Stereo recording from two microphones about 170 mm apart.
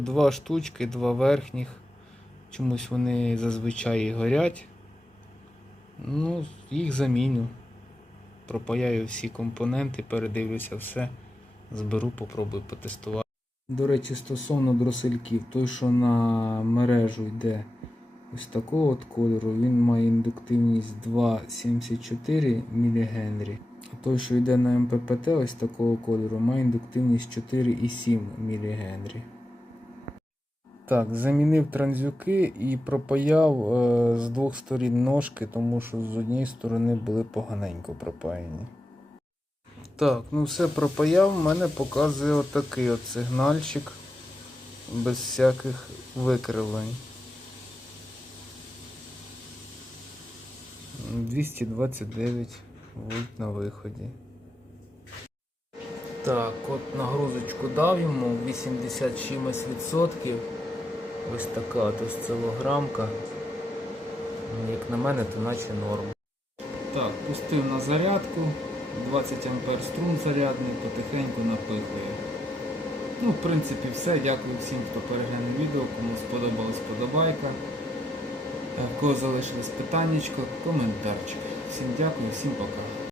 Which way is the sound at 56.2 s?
15° right (ahead or behind).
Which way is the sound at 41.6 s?
5° left (ahead or behind).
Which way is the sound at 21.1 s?
Centre (ahead or behind).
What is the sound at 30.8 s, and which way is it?
Speech, 10° right (ahead or behind).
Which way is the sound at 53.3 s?
Centre (ahead or behind).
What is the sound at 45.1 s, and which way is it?
Speech, centre (ahead or behind).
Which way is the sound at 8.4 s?
5° left (ahead or behind).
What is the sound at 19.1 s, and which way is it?
Speech, 30° left (ahead or behind).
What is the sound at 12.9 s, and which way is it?
Speech, 5° left (ahead or behind).